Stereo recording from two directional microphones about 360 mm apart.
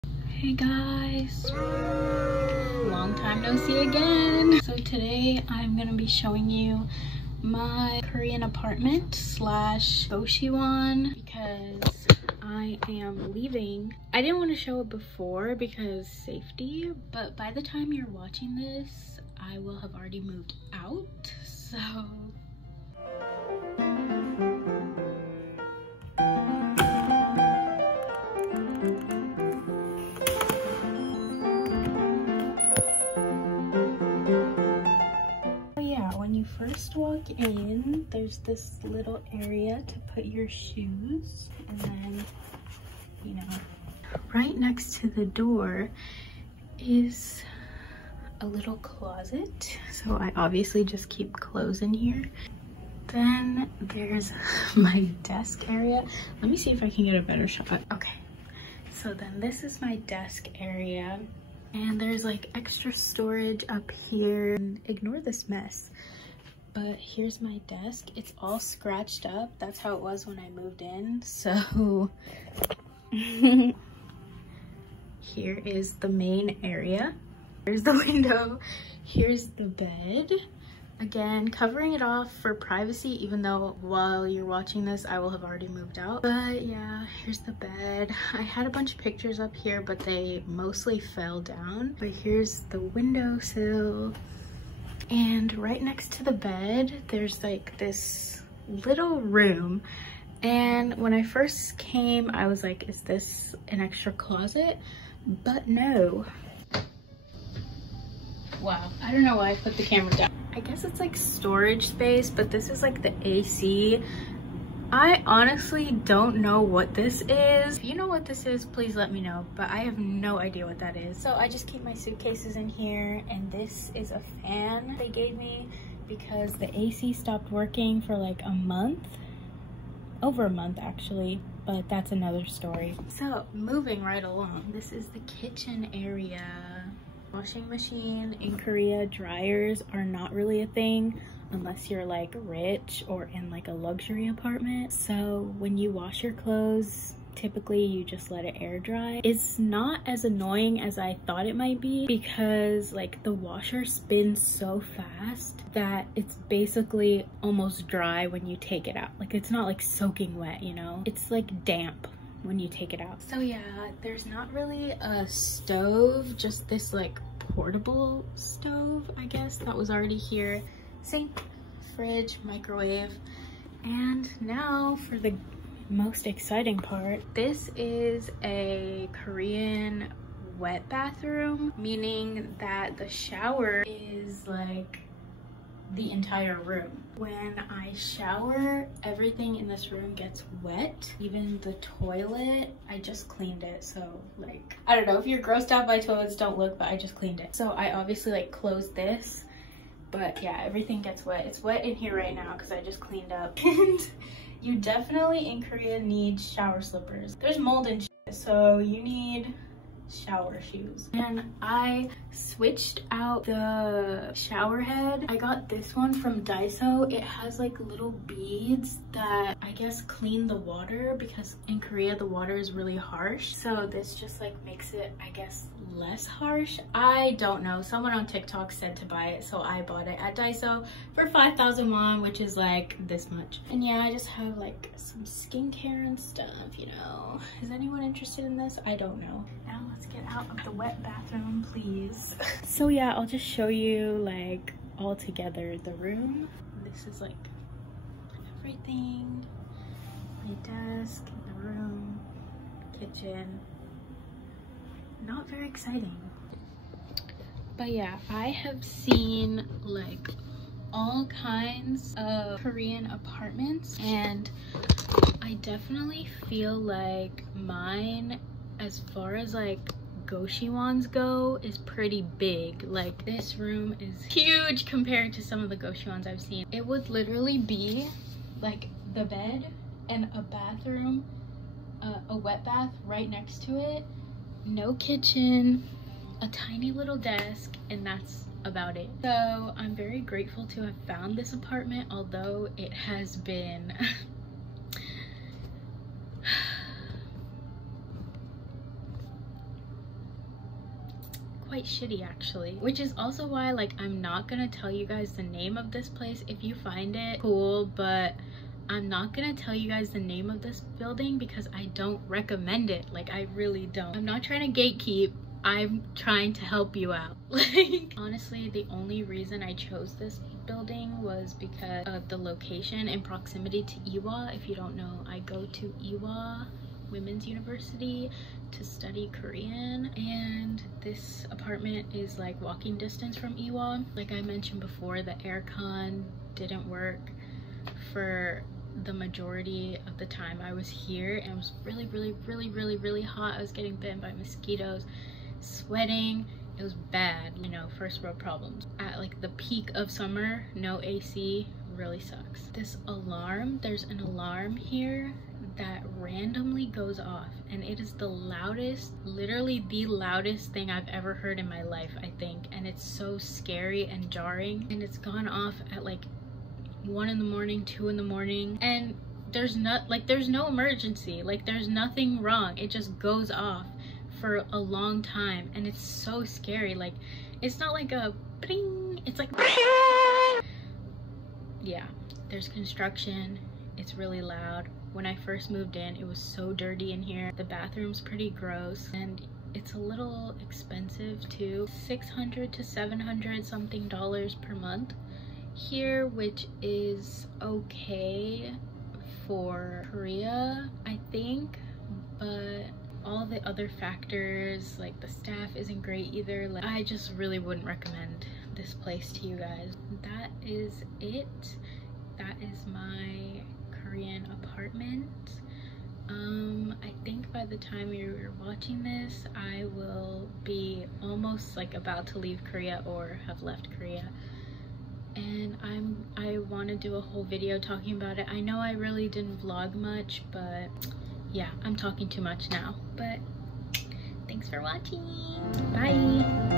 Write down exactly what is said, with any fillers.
Hey guys, long time no see again. So today I'm gonna be showing you my Korean apartment slash Boshiwon because I am leaving. I didn't want to show it before because safety, but by the time you're watching this, I will have already moved out. So first walk in, there's this little area to put your shoes, and then, you know, right next to the door is a little closet, so I obviously just keep clothes in here. Then there's my desk area. Let me see if I can get a better shot. Okay, so then this is my desk area, and there's like extra storage up here. Ignore this mess. But here's my desk. It's all scratched up. That's how it was when I moved in. So here is the main area. Here's the window. Here's the bed. Again, covering it off for privacy, even though while you're watching this, I will have already moved out. But yeah, here's the bed. I had a bunch of pictures up here, but they mostly fell down. But here's the windowsill. And right next to the bed, there's like this little room. And when I first came, I was like, is this an extra closet? But no. Wow, I don't know why I put the camera down. I guess it's like storage space, but this is like the A C. I honestly don't know what this is. If you know what this is, please let me know, but I have no idea what that is. So I just keep my suitcases in here, and this is a fan they gave me because the A C stopped working for like a month. Over a month actually, but that's another story. So moving right along, this is the kitchen area. Washing machine in Korea, dryers are not really a thing unless you're like rich or in like a luxury apartment. So when you wash your clothes, typically you just let it air dry. It's not as annoying as I thought it might be because like the washer spins so fast that it's basically almost dry when you take it out. Like it's not like soaking wet, you know? It's like damp when you take it out. So yeah, there's not really a stove, just this like portable stove, I guess, that was already here. Sink, fridge, microwave, and now for the most exciting part. This is a Korean wet bathroom, meaning that the shower is like the entire room. When I shower, everything in this room gets wet. Even the toilet, I just cleaned it, so like, I don't know, if you're grossed out by toilets, don't look, but I just cleaned it. So I obviously like closed this, but yeah, everything gets wet. It's wet in here right now because I just cleaned up. And you definitely in Korea need shower slippers. There's mold and shit, so you need shower shoes. And I switched out the shower head. I got this one from Daiso. It has like little beads that I guess clean the water because in Korea the water is really harsh. So this just like makes it, I guess, less harsh. I don't know. Someone on TikTok said to buy it, so I bought it at Daiso for five thousand won, which is like this much. And yeah, I just have like skincare and stuff, you know. Is anyone interested in this? I don't know. Now let's get out of the wet bathroom, please. So yeah, I'll just show you like all together the room. This is like everything. My desk, the room, kitchen. Not very exciting. But yeah, I have seen like all kinds of Korean apartments, and I definitely feel like mine, as far as like Goshiwons go, is pretty big. Like this room is huge compared to some of the Goshiwons I've seen. It would literally be like the bed and a bathroom, uh, a wet bath right next to it, no kitchen, a tiny little desk, and that's about it. So I'm very grateful to have found this apartment, although it has been quite shitty actually, which is also why like I'm not gonna tell you guys the name of this place. If you find it, cool, but I'm not gonna tell you guys the name of this building because I don't recommend it. Like I really don't. I'm not trying to gatekeep, I'm trying to help you out. Like honestly, the only reason I chose this building was because of the location and proximity to Ewha. If you don't know, I go to Ewha Women's University to study Korean, and this apartment is like walking distance from Ewha. Like I mentioned before, the aircon didn't work for the majority of the time I was here, and it was really really really really really hot. I was getting bitten by mosquitoes, sweating. It was bad, you know, first world problems. At like the peak of summer, no A C really sucks. This alarm, there's an alarm here that randomly goes off, and it is the loudest, literally the loudest thing I've ever heard in my life, I think. And it's so scary and jarring, and it's gone off at like one in the morning, two in the morning, and there's not like there's no emergency, like there's nothing wrong. It just goes off for a long time, and it's so scary. Like it's not like a bling, it's like yeah, there's construction, it's really loud. When I first moved in, it was so dirty in here. The bathroom's pretty gross, and it's a little expensive too. six hundred to seven hundred something dollars per month here, which is okay for Korea, I think, but all the other factors, like the staff isn't great either. Like I just really wouldn't recommend this place to you guys. That is it. That is my Korean apartment. um I think by the time you're watching this, I will be almost like about to leave Korea or have left Korea, and I'm I want to do a whole video talking about it. I know I really didn't vlog much, but yeah, I'm talking too much now. But thanks for watching. Bye.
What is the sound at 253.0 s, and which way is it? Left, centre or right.
Speech, centre.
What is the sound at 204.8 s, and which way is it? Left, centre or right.
Speech, centre.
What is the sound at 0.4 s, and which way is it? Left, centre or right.
Music, centre.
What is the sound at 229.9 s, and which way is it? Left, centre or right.
A woman's voice, centre.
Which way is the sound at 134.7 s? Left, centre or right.
Centre.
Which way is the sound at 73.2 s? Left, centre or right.
Centre.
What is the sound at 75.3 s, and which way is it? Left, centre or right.
A woman's voice, centre.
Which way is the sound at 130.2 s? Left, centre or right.
Centre.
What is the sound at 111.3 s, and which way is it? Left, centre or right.
A woman's voice, centre.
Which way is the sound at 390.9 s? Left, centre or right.
Centre.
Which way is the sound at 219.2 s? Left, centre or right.
Centre.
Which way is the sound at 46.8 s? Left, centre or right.
Centre.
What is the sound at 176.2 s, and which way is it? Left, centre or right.
Speech, centre.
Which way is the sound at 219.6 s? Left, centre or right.
Centre.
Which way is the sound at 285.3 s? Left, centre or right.
Centre.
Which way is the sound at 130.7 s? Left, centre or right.
Centre.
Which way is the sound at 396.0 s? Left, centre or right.
Centre.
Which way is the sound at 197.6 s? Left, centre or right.
Centre.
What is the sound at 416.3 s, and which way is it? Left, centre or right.
Speech, centre.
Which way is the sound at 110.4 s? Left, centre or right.
Centre.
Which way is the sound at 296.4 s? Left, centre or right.
Centre.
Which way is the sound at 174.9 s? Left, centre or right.
Left.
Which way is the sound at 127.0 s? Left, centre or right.
Centre.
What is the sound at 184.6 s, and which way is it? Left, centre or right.
A woman's voice, centre.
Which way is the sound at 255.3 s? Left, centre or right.
Centre.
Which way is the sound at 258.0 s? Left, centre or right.
Centre.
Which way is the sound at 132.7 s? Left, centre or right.
Centre.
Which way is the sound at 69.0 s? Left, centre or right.
Centre.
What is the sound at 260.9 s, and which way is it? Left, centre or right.
Speech, centre.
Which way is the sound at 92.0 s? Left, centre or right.
Centre.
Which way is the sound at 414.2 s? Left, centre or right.
Centre.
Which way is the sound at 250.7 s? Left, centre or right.
Centre.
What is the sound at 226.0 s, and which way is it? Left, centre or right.
Speech, centre.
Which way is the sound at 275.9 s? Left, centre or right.
Centre.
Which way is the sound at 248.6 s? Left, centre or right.
Centre.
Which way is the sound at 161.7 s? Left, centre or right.
Centre.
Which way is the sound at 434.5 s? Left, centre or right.
Centre.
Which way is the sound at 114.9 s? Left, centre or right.
Centre.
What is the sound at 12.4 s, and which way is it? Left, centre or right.
Music, centre.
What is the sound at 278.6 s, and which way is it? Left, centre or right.
A woman's voice, centre.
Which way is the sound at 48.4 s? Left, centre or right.
Centre.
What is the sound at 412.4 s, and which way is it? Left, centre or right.
Speech, centre.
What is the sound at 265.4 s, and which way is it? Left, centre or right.
Speech, centre.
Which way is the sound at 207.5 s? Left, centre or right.
Centre.